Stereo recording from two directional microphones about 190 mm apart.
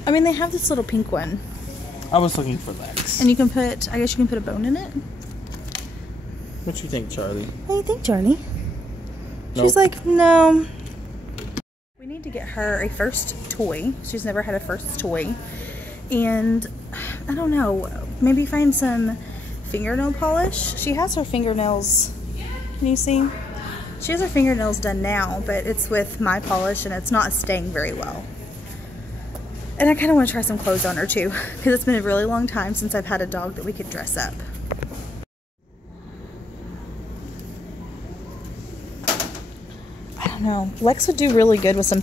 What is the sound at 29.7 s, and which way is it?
A woman's voice, 10° left (ahead or behind).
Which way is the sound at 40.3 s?
25° left (ahead or behind).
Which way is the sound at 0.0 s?
20° left (ahead or behind).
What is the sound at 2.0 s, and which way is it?
Speech, 30° left (ahead or behind).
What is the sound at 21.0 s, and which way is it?
A woman's voice, 25° left (ahead or behind).